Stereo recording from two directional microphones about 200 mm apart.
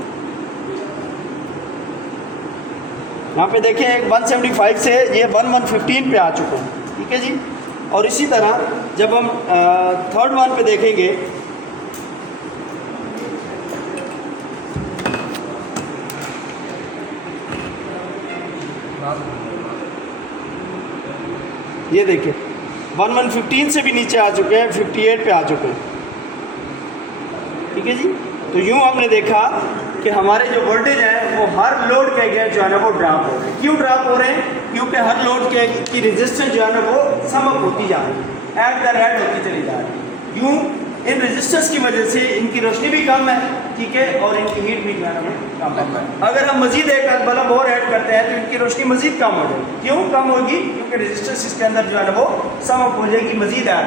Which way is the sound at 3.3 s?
35° left (ahead or behind).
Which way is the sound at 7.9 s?
30° left (ahead or behind).